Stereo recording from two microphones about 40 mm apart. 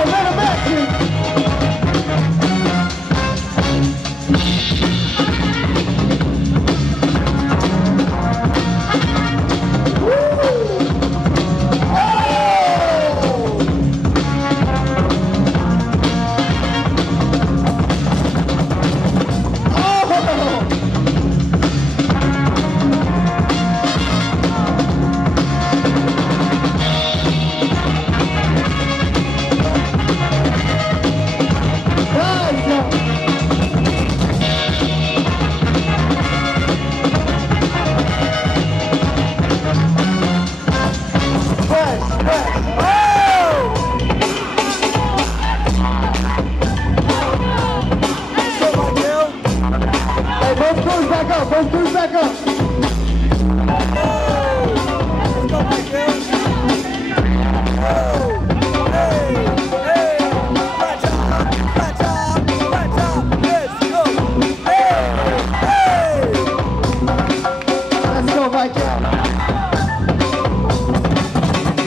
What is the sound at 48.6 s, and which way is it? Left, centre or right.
Music, centre.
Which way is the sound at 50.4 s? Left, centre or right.
Centre.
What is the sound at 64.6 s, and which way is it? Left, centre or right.
Music, centre.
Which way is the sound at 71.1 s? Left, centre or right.
Centre.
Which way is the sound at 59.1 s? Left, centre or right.
Centre.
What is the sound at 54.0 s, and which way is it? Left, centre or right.
Music, centre.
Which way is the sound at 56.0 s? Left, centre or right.
Centre.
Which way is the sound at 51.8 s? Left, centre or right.
Centre.